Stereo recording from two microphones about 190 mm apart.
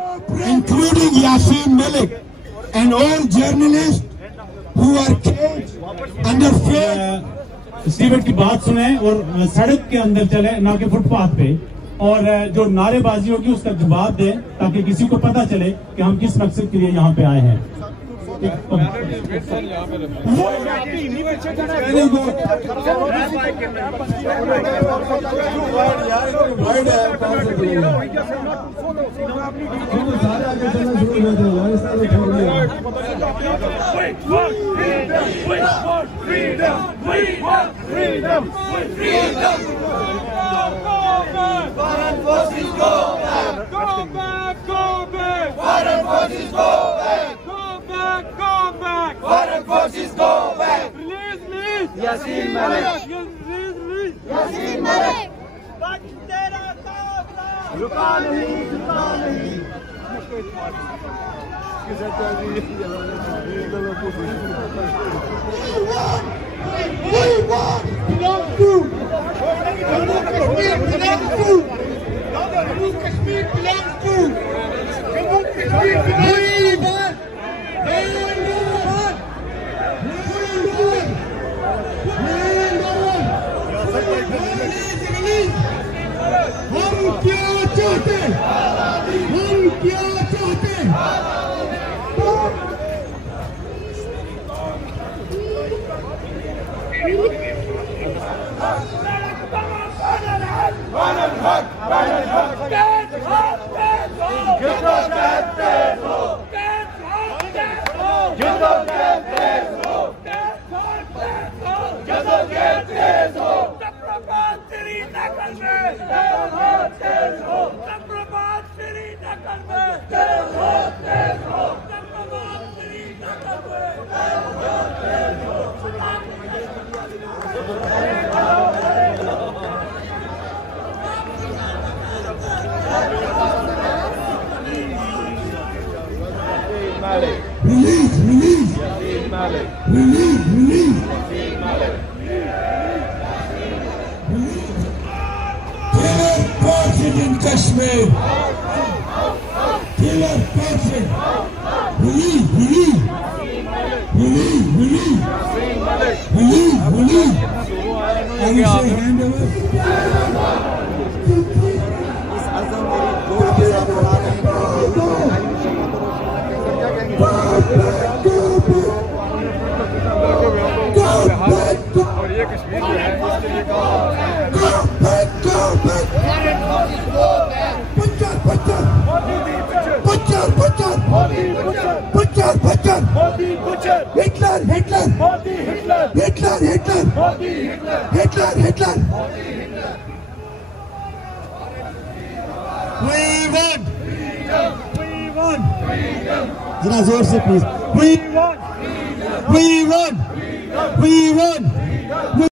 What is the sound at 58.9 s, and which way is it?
Speech, 40° left (ahead or behind).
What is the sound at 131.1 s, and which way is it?
Chatter, 35° right (ahead or behind).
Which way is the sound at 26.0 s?
55° right (ahead or behind).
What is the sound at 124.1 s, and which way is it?
Battle cry, 40° right (ahead or behind).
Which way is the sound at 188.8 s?
55° right (ahead or behind).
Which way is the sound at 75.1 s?
55° right (ahead or behind).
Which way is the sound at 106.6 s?
55° right (ahead or behind).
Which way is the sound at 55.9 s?
40° left (ahead or behind).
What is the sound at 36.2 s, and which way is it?
A man's voice, 55° right (ahead or behind).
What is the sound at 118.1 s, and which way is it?
Vehicle, 55° right (ahead or behind).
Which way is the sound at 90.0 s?
55° right (ahead or behind).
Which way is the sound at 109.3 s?
55° right (ahead or behind).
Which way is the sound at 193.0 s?
55° right (ahead or behind).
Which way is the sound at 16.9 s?
Centre (ahead or behind).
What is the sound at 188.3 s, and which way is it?
Music, 60° right (ahead or behind).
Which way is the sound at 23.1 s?
55° right (ahead or behind).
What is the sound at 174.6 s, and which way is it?
Music, centre (ahead or behind).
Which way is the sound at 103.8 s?
55° right (ahead or behind).